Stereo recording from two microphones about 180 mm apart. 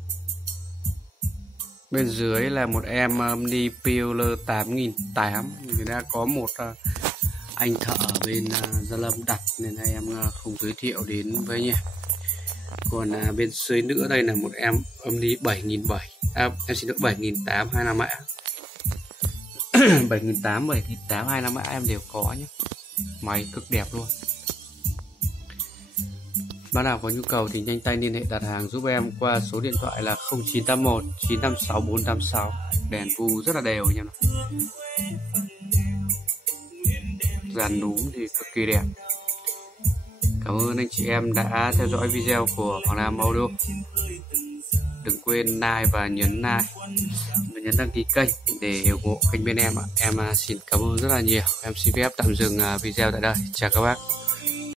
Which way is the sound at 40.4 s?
Centre (ahead or behind).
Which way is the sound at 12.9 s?
Centre (ahead or behind).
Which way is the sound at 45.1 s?
Centre (ahead or behind).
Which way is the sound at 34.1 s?
40° right (ahead or behind).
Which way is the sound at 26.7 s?
15° left (ahead or behind).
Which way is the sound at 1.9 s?
Centre (ahead or behind).